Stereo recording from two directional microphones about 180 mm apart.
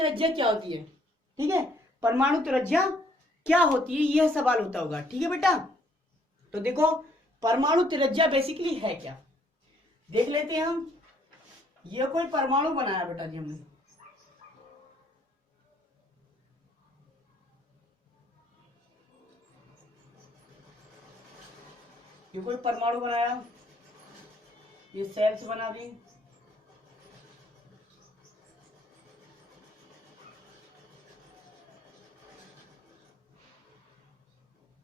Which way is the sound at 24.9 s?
30° right (ahead or behind).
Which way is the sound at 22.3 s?
30° right (ahead or behind).